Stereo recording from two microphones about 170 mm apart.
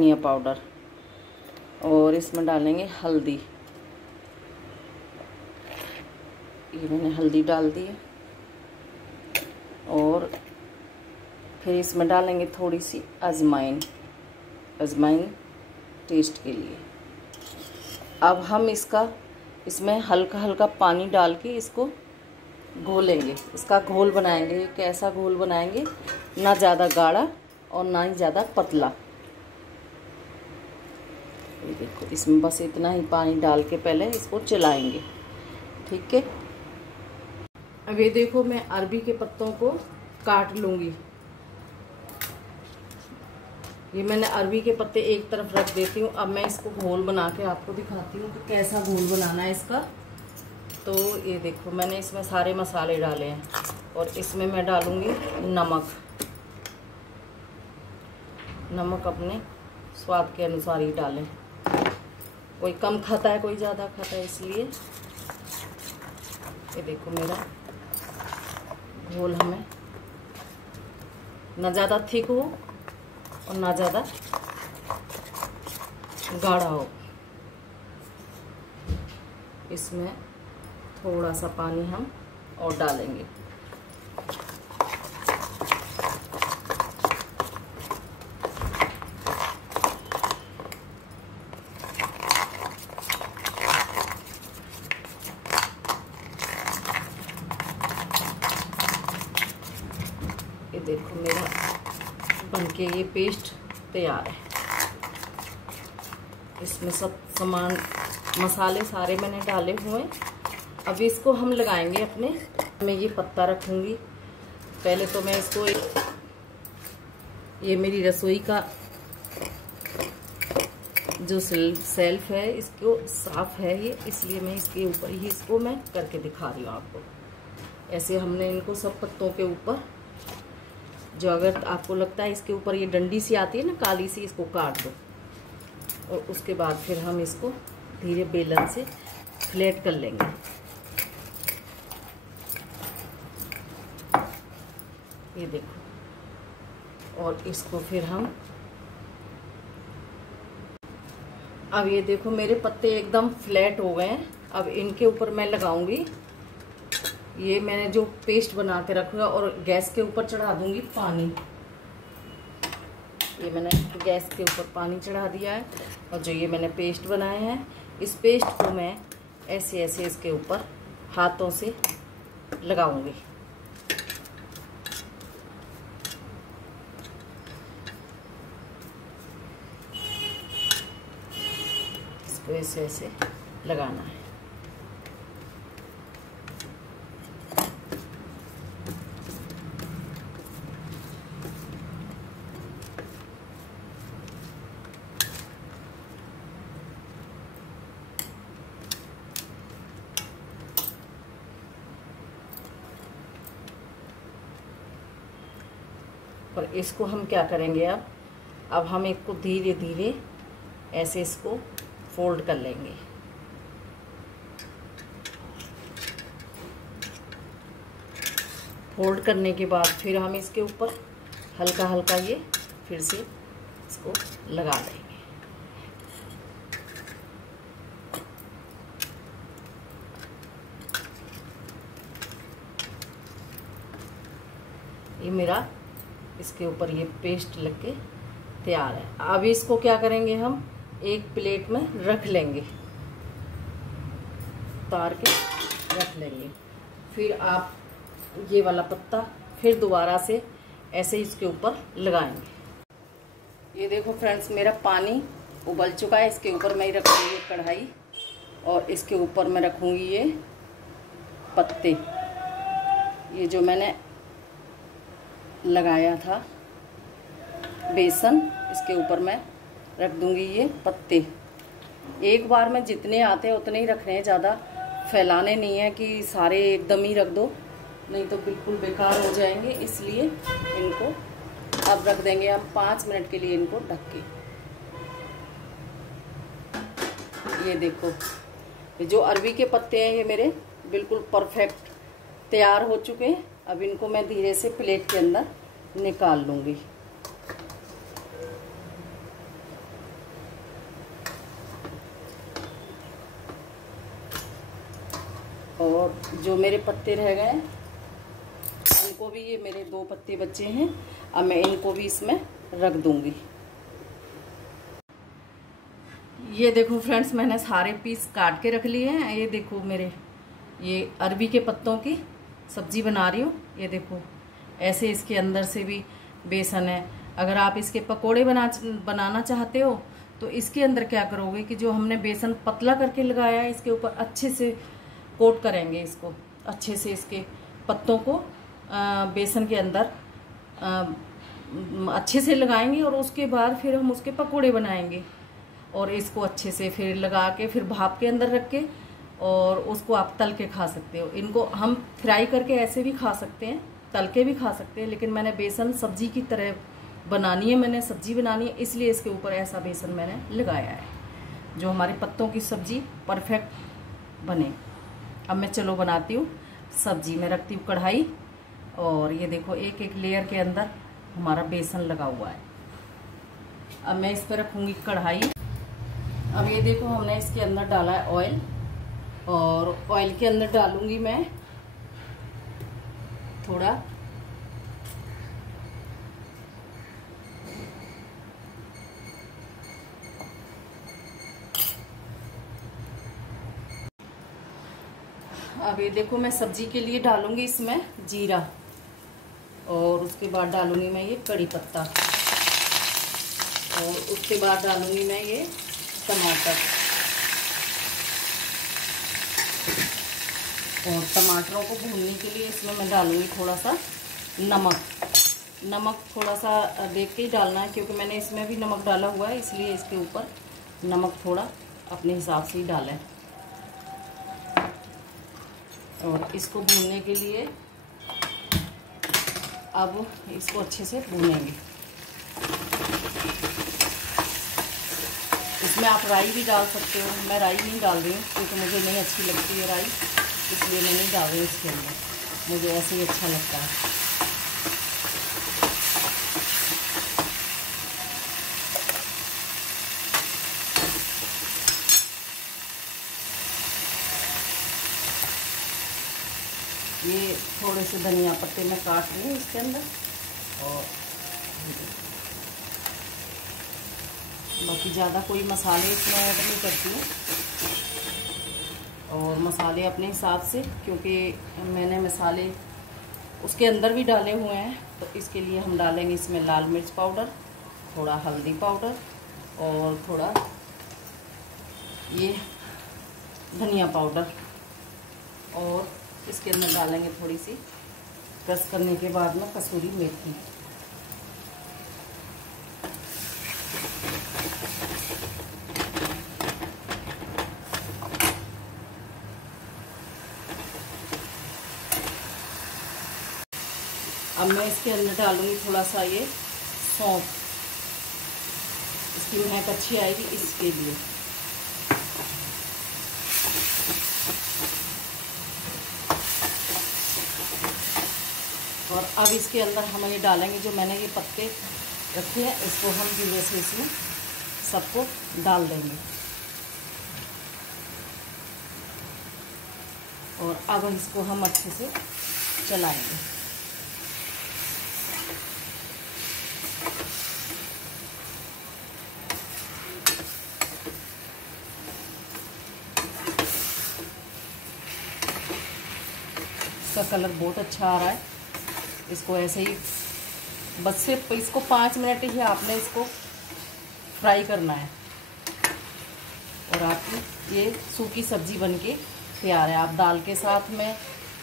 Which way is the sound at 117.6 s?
10° right (ahead or behind).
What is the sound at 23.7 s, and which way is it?
A woman's voice, 15° left (ahead or behind).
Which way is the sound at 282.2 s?
75° left (ahead or behind).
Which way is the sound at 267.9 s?
65° left (ahead or behind).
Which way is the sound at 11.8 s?
10° left (ahead or behind).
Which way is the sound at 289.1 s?
55° left (ahead or behind).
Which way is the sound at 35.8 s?
5° left (ahead or behind).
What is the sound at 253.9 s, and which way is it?
A woman's voice, 65° left (ahead or behind).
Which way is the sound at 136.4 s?
10° right (ahead or behind).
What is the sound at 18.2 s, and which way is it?
A woman's voice, centre (ahead or behind).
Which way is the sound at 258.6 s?
60° left (ahead or behind).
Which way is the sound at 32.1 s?
25° left (ahead or behind).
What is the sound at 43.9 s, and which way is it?
A woman's voice, 10° right (ahead or behind).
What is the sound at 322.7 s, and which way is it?
A woman's voice, centre (ahead or behind).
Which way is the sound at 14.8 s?
5° left (ahead or behind).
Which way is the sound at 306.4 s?
60° left (ahead or behind).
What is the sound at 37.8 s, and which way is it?
A woman's voice, 15° right (ahead or behind).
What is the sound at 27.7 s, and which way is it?
A woman's voice, 25° left (ahead or behind).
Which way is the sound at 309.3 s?
60° left (ahead or behind).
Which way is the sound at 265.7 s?
60° left (ahead or behind).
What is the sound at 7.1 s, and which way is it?
A woman's voice, 5° left (ahead or behind).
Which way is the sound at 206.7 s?
5° left (ahead or behind).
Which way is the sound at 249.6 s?
10° right (ahead or behind).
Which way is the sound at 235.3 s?
Centre (ahead or behind).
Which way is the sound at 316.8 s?
Centre (ahead or behind).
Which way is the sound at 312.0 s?
50° left (ahead or behind).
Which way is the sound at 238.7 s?
5° right (ahead or behind).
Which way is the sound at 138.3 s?
10° right (ahead or behind).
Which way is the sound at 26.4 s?
10° left (ahead or behind).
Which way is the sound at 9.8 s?
15° left (ahead or behind).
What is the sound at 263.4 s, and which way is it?
A woman's voice, 60° left (ahead or behind).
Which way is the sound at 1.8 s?
5° left (ahead or behind).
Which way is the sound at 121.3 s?
10° right (ahead or behind).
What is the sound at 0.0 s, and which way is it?
A woman's voice, centre (ahead or behind).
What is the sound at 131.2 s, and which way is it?
Speech, 10° right (ahead or behind).